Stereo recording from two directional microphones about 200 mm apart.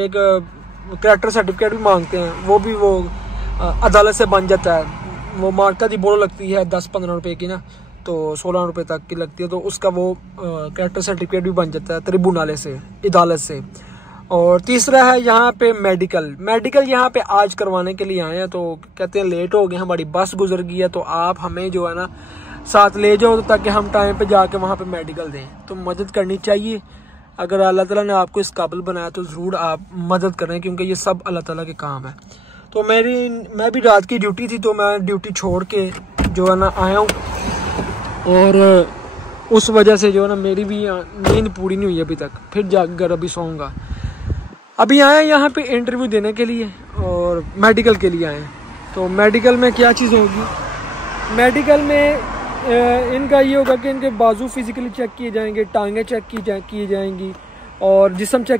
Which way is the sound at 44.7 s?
15° right (ahead or behind).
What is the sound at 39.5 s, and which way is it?
Speech, 15° right (ahead or behind).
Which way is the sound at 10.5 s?
25° right (ahead or behind).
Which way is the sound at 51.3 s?
Centre (ahead or behind).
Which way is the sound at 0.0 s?
25° right (ahead or behind).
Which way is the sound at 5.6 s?
25° right (ahead or behind).